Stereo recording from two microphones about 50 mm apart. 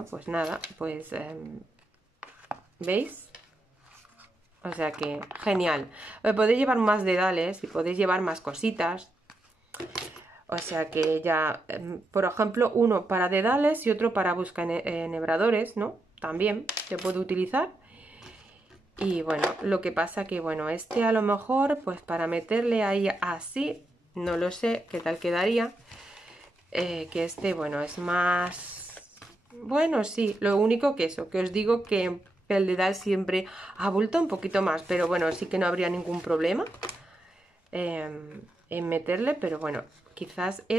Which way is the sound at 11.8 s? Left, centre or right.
Right.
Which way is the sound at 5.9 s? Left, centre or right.
Right.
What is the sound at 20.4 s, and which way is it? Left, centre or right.
Speech, right.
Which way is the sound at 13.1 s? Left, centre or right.
Right.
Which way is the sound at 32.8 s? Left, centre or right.
Centre.